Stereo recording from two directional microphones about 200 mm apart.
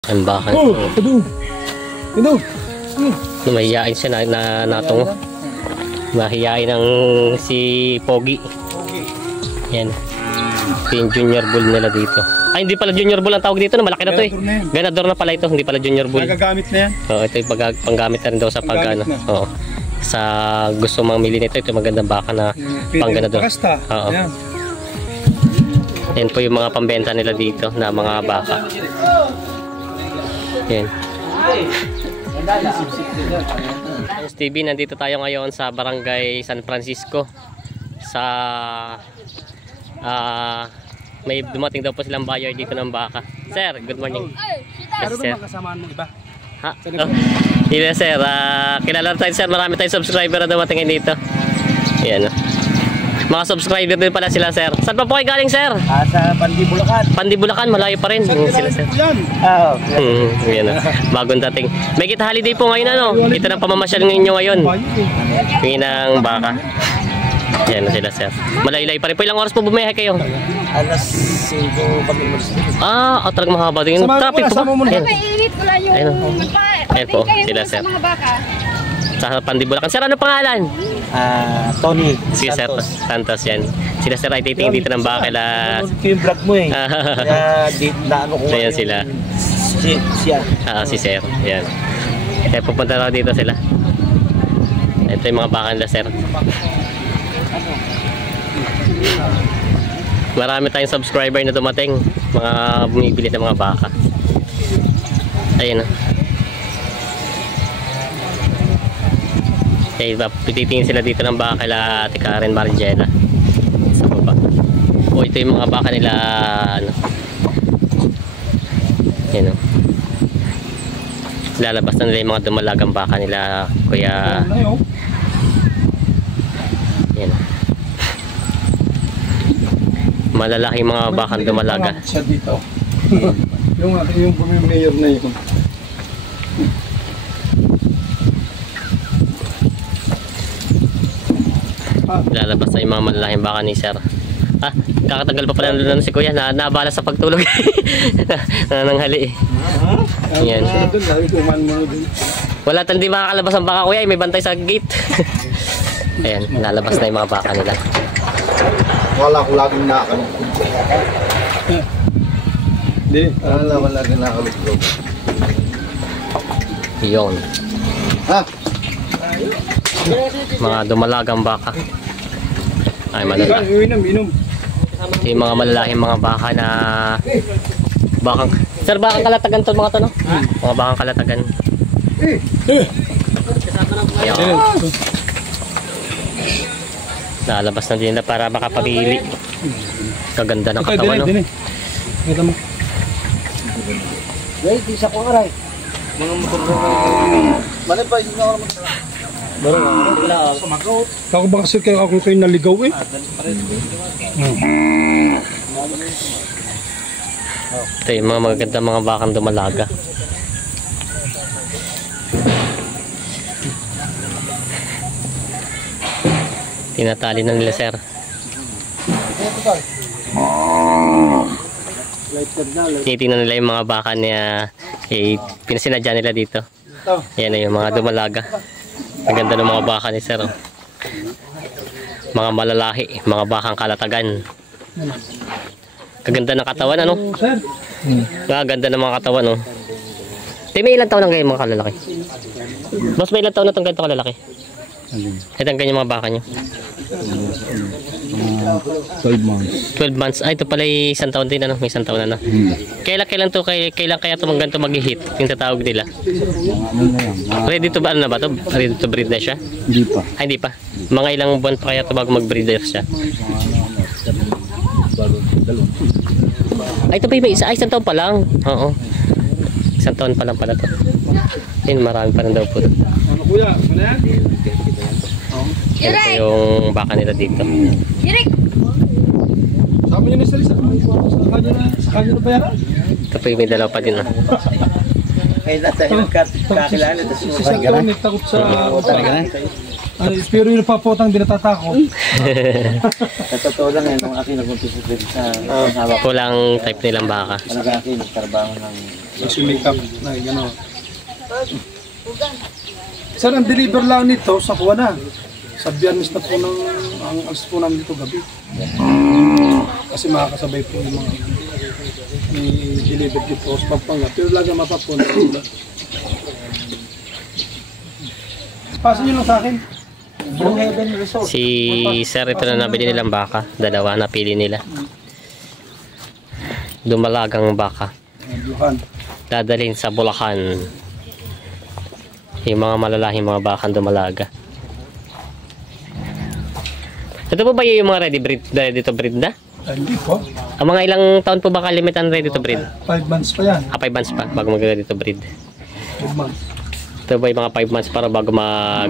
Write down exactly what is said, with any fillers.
Ang bakal. Oh, ito. Ito. Mahihiyain siya na, na natong. Mahihiyain ng si Pogi. Yan. Yung junior bull nila dito. Ay, hindi pala junior bull ang tawag dito. No? Malaki na to eh. Ganador na pala ito. Hindi pala junior bull. Magagamit na yan. Oo, ito yung pag panggamit na rin daw sa pag ano. Oo. Sa gusto mamili nito, ito yung magandang baka na pang ganador. Oo. Yan po yung mga pambenta nila dito na mga baka. Yan. T V, nandito tayo ngayon sa Barangay San Francisco. Sa uh, may dumating daw po silang buyer dito ng baka. Sir, good morning. Yes, sir. Kasamaan mo iba? Ha? Oh. Yes, sir. Uh, kilala tayo, sir. Marami tayong subscriber na dumating dito. Yan. Mga subscriber din pala sila, sir. Saan pa po kayo galing, sir? Ah, sa Pandibulacan. Pandibulacan, malayo pa rin. Sir, sila, sir. Oo. Hmm, yan o. Bagong dating. May kita holiday po ngayon, ano? Kita ng pamamasyal ngayon ngayon. Tingin ng baka. Yan na sila, sir. Malaylay pa rin po. Ilang oras po bumiyahe kayo? Alas singko pag-imulis. Ah, oh, talagang mahaba din. Traffic po ba? Yan. Ayun. Ayun po, sila, sir. Sa Pandibulacan. Sir, ano pangalan? Ah, uh, Tony. Si Santos. Sir Santos yan. Sila sir ay titingin dito ng baka kila. Yung vlog mo eh. Kaya di na ano ko. Ayan sila. Si siya. Ah, si sir. Yan. Kaya pupunta na dito sila. Ito yung mga baka nila, sir. Marami tayong subscriber na dumating. Mga bumibili ng mga baka. Ayun. Okay, pititingin sila dito ng baka kila Ate Karen Marigela sa baba. O ito yung mga baka nila ano. Yan o. Lalabas na nila yung mga dumalagang baka nila Kuya. Yan o. Malalaking mga bakang dumalaga. Siya dito. Yung yung mayor na yun. Lalabas na yung mga malalaking baka ni sir. Ah, kakatagal pa pala na si Kuya na nabala sa pagtulog. Nananghali eh. Yan. Wala tandi makakalabas ang baka, Kuya, may bantay sa gate. Ayan, lalabas na yung mga baka nila. Wala ko laging nakakalugtog. Hindi, wala ko laging nakakalugtog. Yun. Ha? Mga dumalagang baka. Ay, malalaki. Ito yung mga malalaking mga baka na bakang. Sir, bakang kalatagan to mga to, no? Mga bakang kalatagan. Ayan. Nalabas na din na para makapamili. Kaganda ng katawan, no? Guys, di sa ko aray. Mga motor na mali pa yung nga motor. Baro wala sumagot. Ako ba kasi kayo ako kayo naligaw eh. Ito yung mga magaganda mga bakang dumalaga. Tinatali na nila sir. Tinitingnan nila yung mga baka niya, eh, pinasinadya nila dito. Yan na yung mga dumalaga. Ang ganda ng mga baka ni sir. Oh. Mga malalahi, mga bakang kalatagan. Kaganda ng katawan ano? Nga ganda ng mga katawan no. Di may ilang taon lang kayo mga kalalaki? Mas may ilang taon na itong ganito kalalaki? Ito ang ganyan mga baka nyo? Uh, twelve months. twelve months. Ay, ito pala isang taon din ano? May isang taon na no? Hmm. Kailan kailan to kay kailan kaya ito ganito mag-hit? Yung tatawag nila. Ready to ba ano na ba to? Ready to breed na siya? Hindi pa. Ay, hindi pa. Mga ilang buwan pa kaya ito bago mag-breeder siya? Ay, ito pa may isa. Ay, isang taon pa lang. Oo. Isang taon pa lang pala to. Ayun, marami pa rin daw po. Ano kuya? Ano yan? Ito yung baka nila dito. Sabi niyo ni Salisa. Sa kanya na, sa kanya na bayaran? Ito pa yung may dalaw pa din. Ay, nasa yung kakilala. Sa kanya nagtakot sa... Ano, pero yung papotang di natatakot. Totoo lang yan, nung akin nag-umpisa sa hawak. Kulang type nilang baka. Ano ka akin, nagtrabaho ng... Nag-sumikap na gano'n. Sir, ang deliver lang nito sa kuha na. Sa Biyernes na po ng ang alas po namin dito gabi. Kasi makakasabay po yung mga i-deliver dito sa Pampanga. Pero lagi mapapon. Pasin nyo lang sa akin. Si Sir, ito na nabili nilang baka. Dalawa napili nila. Dumalagang baka. Dadalhin sa Bulacan. Yung mga malalahing mga bakang dumalaga. Ito po ba yung mga ready breed, ready to breed na? Hindi po. Ang mga ilang taon po ba kalimitan ready to breed? five months pa yan. Ah, five months pa bago mag ready to breed. five months. Ito ba yung mga five months para bago mag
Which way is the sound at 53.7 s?
Centre (ahead or behind).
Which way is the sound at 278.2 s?
45° left (ahead or behind).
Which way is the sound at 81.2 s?
5° right (ahead or behind).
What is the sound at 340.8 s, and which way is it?
A man's voice, 5° right (ahead or behind).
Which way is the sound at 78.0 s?
45° left (ahead or behind).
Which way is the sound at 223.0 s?
5° left (ahead or behind).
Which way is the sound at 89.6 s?
5° left (ahead or behind).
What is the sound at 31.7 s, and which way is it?
Music, centre (ahead or behind).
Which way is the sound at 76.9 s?
5° left (ahead or behind).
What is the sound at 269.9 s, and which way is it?
Speech, 5° right (ahead or behind).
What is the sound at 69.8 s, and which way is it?
Speech, 5° left (ahead or behind).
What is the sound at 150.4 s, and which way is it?
Speech, 15° left (ahead or behind).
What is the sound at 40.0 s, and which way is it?
Speech, centre (ahead or behind).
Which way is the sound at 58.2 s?
45° right (ahead or behind).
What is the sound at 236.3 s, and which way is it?
Speech, centre (ahead or behind).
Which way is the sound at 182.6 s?
30° left (ahead or behind).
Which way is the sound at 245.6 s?
Centre (ahead or behind).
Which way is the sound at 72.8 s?
5° left (ahead or behind).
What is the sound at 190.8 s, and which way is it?
Speech, 5° right (ahead or behind).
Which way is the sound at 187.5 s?
5° left (ahead or behind).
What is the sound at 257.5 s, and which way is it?
A man's voice, 5° left (ahead or behind).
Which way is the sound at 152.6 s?
15° left (ahead or behind).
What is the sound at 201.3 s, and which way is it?
Speech, 50° right (ahead or behind).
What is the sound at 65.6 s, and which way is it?
Speech, centre (ahead or behind).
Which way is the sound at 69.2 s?
5° left (ahead or behind).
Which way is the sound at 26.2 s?
10° left (ahead or behind).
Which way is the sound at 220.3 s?
20° right (ahead or behind).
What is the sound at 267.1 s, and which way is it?
Speech, 10° right (ahead or behind).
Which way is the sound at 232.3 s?
5° left (ahead or behind).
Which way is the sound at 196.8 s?
5° right (ahead or behind).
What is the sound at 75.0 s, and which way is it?
Speech, 55° left (ahead or behind).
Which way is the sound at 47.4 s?
Centre (ahead or behind).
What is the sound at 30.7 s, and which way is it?
Speech, 5° left (ahead or behind).